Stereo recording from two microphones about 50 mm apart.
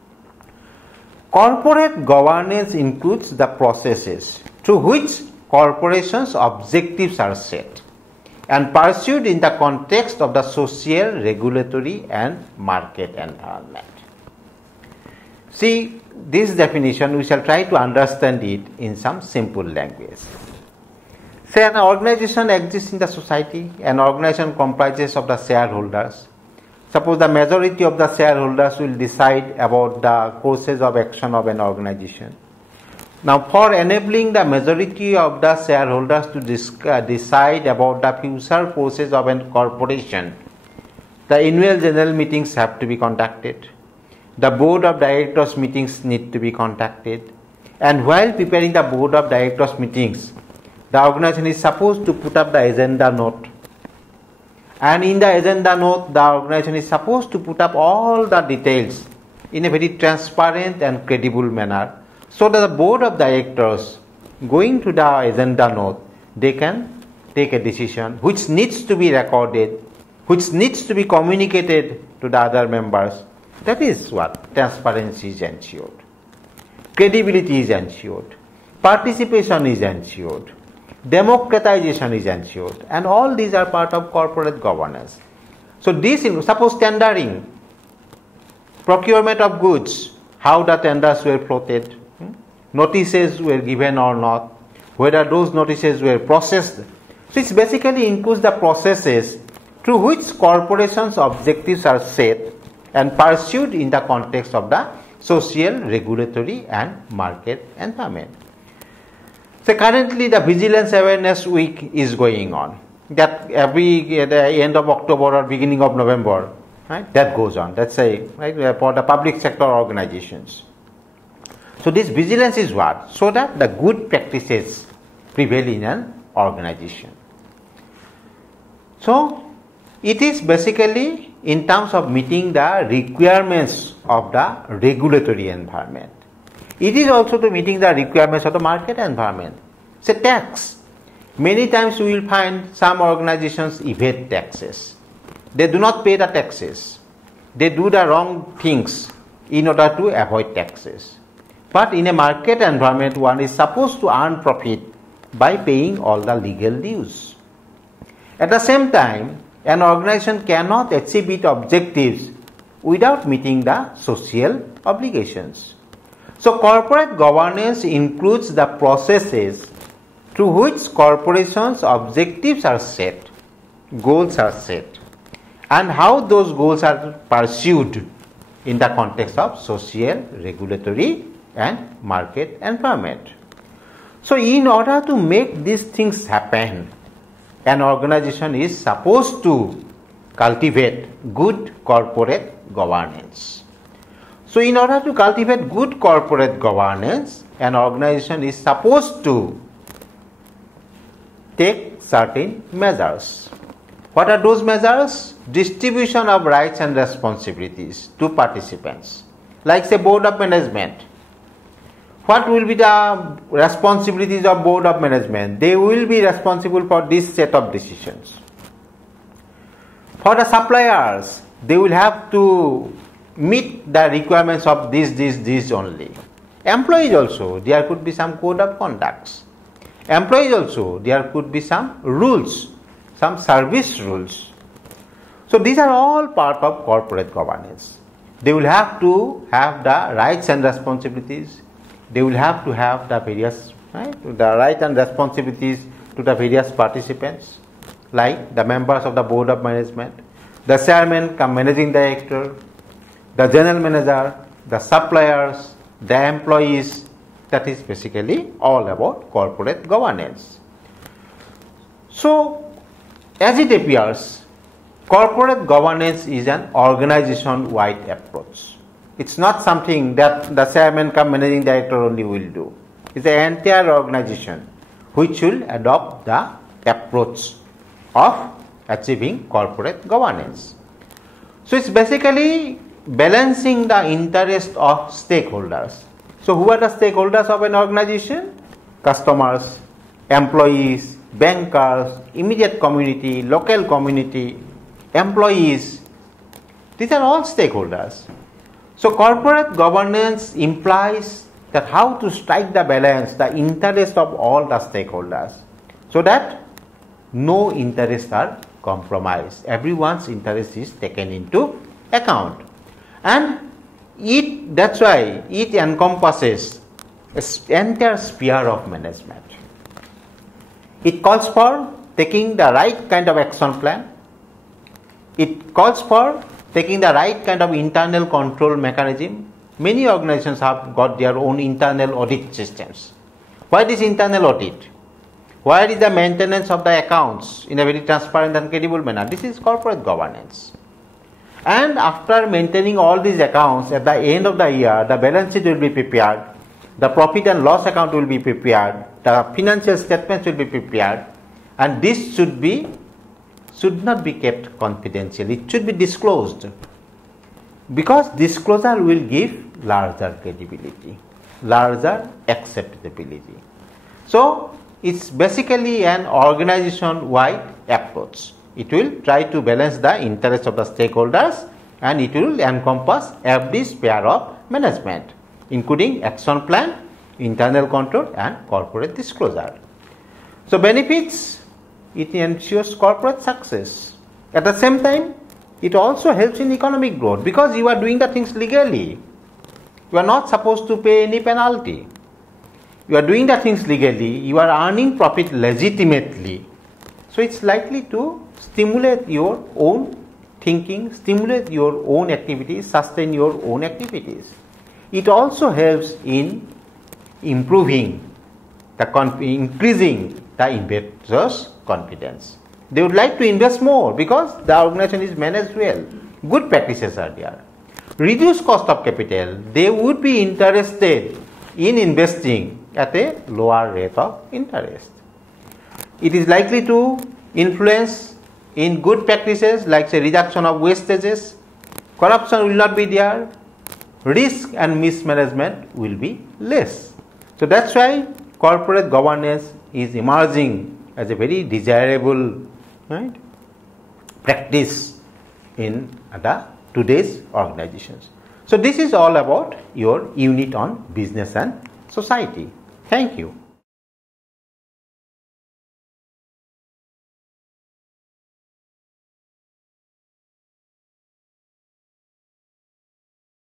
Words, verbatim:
Corporate governance includes the processes through which corporations' objectives are set and pursued in the context of the social, regulatory, and market environment. See, this definition, we shall try to understand it in some simple language. Say an organization exists in the society. An organization comprises of the shareholders. Suppose the majority of the shareholders will decide about the courses of action of an organization. Now, for enabling the majority of the shareholders to uh, decide about the future courses of a corporation, the annual general meetings have to be conducted. The board of directors meetings need to be conducted. And while preparing the board of directors meetings, the organization is supposed to put up the agenda note. And in the agenda note, the organization is supposed to put up all the details in a very transparent and credible manner, so that the board of directors, going to the agenda note, they can take a decision which needs to be recorded, which needs to be communicated to the other members. That is what transparency is ensured. Credibility is ensured. Participation is ensured. Democratization is ensured. And all these are part of corporate governance. So this, suppose tendering, procurement of goods, how the tenders were floated, notices were given or not, whether those notices were processed. So it basically includes the processes through which corporations' objectives are set and pursued in the context of the social, regulatory, and market environment. So currently the Vigilance Awareness Week is going on. That every at the end of October or beginning of November, right? That goes on. That's a right for the public sector organizations. So this vigilance is what? So that the good practices prevail in an organization. So it is basically in terms of meeting the requirements of the regulatory environment. It is also to meeting the requirements of the market environment. Say tax. Many times we will find some organizations evade taxes. They do not pay the taxes. They do the wrong things in order to avoid taxes. But in a market environment, one is supposed to earn profit by paying all the legal dues. At the same time, an organization cannot achieve its objectives without meeting the social obligations. So corporate governance includes the processes through which corporations' objectives are set, goals are set, and how those goals are pursued in the context of social, regulatory, and market environment. So in order to make these things happen, an organization is supposed to cultivate good corporate governance. So in order to cultivate good corporate governance, an organization is supposed to take certain measures. What are those measures? Distribution of rights and responsibilities to participants. Like say board of management. What will be the responsibilities of board of management? They will be responsible for this set of decisions. For the suppliers, they will have to meet the requirements of this, this, this only. Employees also, there could be some code of conducts. Employees also, there could be some rules, some service rules. So these are all part of corporate governance. They will have to have the rights and responsibilities. They will have to have the various right, the rights and responsibilities to the various participants, like the members of the board of management, the chairman cum managing director, the general manager, the suppliers, the employees. That is basically all about corporate governance. So, as it appears, corporate governance is an organization-wide approach. It's not something that the chairman cum managing director only will do. It's an entire organization which will adopt the approach of achieving corporate governance. So, it's basically balancing the interest of stakeholders. So, who are the stakeholders of an organization? Customers, employees, bankers, immediate community, local community, employees. These are all stakeholders. So, corporate governance implies that how to strike the balance, the interest of all the stakeholders, so that no interests are compromised. Everyone's interest is taken into account. And it, that's why it encompasses an entire sphere of management. It calls for taking the right kind of action plan. It calls for taking the right kind of internal control mechanism. Many organizations have got their own internal audit systems. Why this internal audit? Why is the maintenance of the accounts in a very transparent and credible manner? This is corporate governance. And after maintaining all these accounts, at the end of the year, the balance sheet will be prepared, the profit and loss account will be prepared, the financial statements will be prepared, and this should be should not be kept confidential. It should be disclosed, because disclosure will give larger credibility, larger acceptability. So, it's basically an organization-wide approach. It will try to balance the interests of the stakeholders, and it will encompass every sphere of management, including action plan, internal control, and corporate disclosure. So, benefits, it ensures corporate success. At the same time, it also helps in economic growth, because you are doing the things legally. You are not supposed to pay any penalty. You are doing the things legally, you are earning profit legitimately. So, it's likely to stimulate your own thinking, stimulate your own activities, sustain your own activities. It also helps in improving, the increasing the investors' confidence. They would like to invest more because the organization is managed well. Good practices are there. Reduce cost of capital. They would be interested in investing at a lower rate of interest. It is likely to influence in good practices like say reduction of wastages. Corruption will not be there. Risk and mismanagement will be less. So that's why corporate governance is emerging as a very desirable, right, practice in the today's organizations. So this is all about your unit on business and society. Thank you.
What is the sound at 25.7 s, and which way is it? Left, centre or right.
Speech, centre.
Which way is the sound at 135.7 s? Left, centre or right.
Left.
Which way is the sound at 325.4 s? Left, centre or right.
Left.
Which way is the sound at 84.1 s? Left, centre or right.
Centre.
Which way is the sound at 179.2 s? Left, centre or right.
Left.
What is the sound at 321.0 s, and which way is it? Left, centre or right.
Speech, left.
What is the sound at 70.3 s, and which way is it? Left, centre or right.
Speech, left.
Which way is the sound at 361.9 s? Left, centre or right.
Left.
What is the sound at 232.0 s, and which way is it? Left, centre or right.
A woman's voice, centre.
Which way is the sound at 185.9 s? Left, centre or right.
Left.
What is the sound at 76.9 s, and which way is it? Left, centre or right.
A man's voice, left.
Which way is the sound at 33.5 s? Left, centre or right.
Left.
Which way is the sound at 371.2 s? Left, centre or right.
Centre.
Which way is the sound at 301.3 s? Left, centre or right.
Left.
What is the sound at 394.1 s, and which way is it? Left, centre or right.
A man's voice, left.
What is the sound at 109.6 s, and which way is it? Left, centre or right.
A man's voice, left.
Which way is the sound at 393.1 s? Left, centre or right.
Left.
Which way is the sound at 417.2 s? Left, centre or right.
Centre.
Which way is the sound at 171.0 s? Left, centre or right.
Left.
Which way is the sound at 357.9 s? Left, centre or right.
Left.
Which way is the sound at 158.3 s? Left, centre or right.
Left.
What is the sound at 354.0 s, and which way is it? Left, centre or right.
Speech, centre.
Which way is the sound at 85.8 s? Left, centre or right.
Left.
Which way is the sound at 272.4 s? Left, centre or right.
Centre.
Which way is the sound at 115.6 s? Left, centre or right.
Left.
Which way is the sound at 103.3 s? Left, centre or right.
Left.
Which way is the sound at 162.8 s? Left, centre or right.
Left.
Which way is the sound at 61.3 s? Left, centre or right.
Centre.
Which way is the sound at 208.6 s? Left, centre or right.
Left.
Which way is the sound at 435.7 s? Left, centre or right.
Centre.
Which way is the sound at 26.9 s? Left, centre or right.
Left.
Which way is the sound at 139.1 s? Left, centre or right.
Left.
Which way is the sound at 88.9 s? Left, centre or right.
Left.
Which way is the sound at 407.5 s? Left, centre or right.
Centre.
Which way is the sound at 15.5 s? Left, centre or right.
Left.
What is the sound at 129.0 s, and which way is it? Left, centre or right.
A woman's voice, centre.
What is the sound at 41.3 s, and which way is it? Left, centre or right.
A man's voice, centre.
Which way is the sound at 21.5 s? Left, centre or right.
Left.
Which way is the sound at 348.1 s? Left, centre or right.
Left.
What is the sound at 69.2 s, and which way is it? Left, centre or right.
Speech, centre.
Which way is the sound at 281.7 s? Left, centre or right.
Centre.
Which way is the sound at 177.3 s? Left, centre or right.
Centre.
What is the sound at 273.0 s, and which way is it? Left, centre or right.
A man's voice, left.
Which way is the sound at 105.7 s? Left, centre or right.
Centre.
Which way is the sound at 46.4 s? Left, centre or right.
Left.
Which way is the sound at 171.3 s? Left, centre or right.
Left.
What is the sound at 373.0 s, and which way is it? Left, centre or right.
Speech, centre.